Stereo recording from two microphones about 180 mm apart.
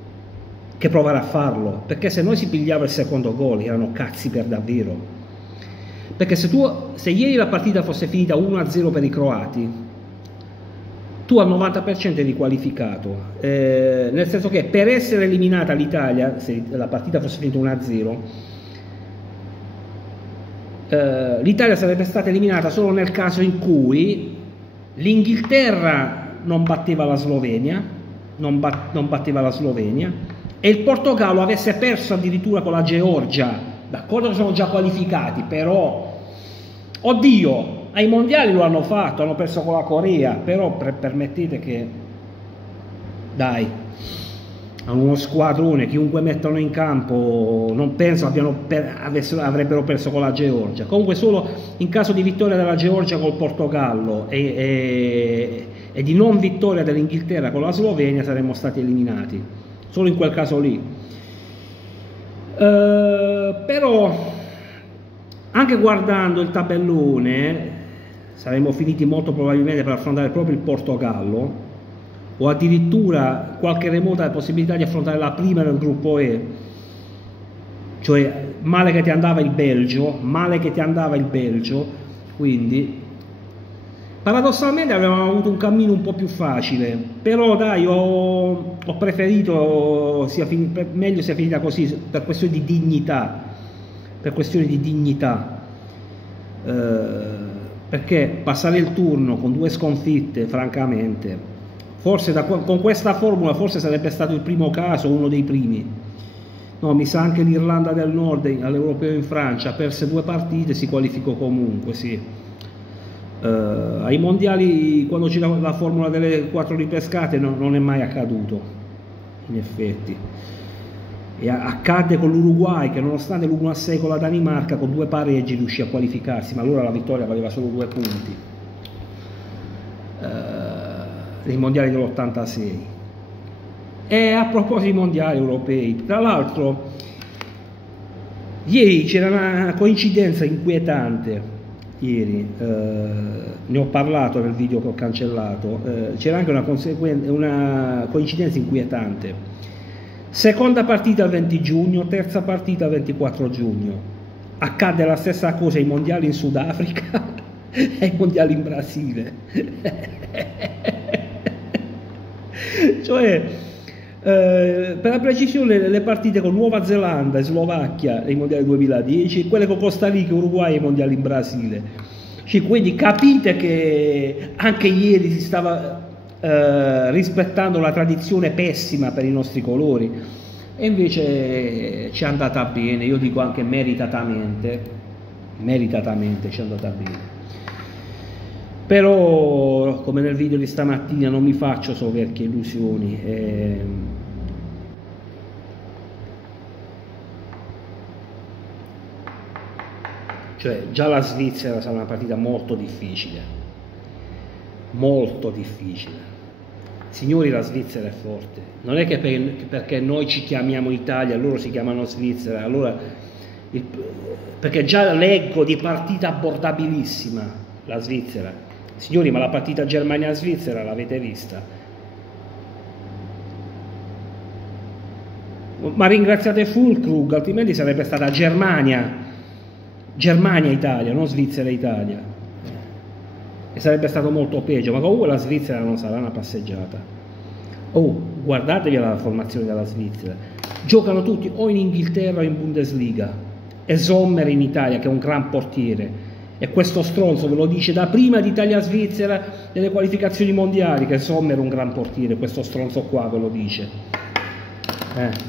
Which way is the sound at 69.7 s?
5° left (ahead or behind).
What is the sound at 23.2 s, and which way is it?
A man's voice, 10° right (ahead or behind).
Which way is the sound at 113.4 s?
10° left (ahead or behind).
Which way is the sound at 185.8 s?
5° right (ahead or behind).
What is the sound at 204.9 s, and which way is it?
Speech, 5° left (ahead or behind).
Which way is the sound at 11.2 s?
Centre (ahead or behind).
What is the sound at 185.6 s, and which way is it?
Speech, 5° right (ahead or behind).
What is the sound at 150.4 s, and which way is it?
A man's voice, centre (ahead or behind).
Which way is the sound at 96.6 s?
15° left (ahead or behind).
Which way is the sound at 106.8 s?
10° left (ahead or behind).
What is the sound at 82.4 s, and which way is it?
Speech, 15° left (ahead or behind).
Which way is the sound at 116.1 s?
5° left (ahead or behind).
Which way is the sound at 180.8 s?
15° left (ahead or behind).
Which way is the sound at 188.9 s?
5° right (ahead or behind).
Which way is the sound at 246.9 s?
Centre (ahead or behind).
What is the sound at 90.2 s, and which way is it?
A man's voice, 10° left (ahead or behind).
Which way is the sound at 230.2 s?
Centre (ahead or behind).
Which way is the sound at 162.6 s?
10° left (ahead or behind).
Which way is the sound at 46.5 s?
Centre (ahead or behind).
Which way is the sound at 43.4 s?
Centre (ahead or behind).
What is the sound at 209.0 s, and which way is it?
Speech, 65° right (ahead or behind).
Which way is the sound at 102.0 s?
10° left (ahead or behind).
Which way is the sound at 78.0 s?
5° left (ahead or behind).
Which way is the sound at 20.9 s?
5° left (ahead or behind).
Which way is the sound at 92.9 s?
Centre (ahead or behind).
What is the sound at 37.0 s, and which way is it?
A man's voice, 5° left (ahead or behind).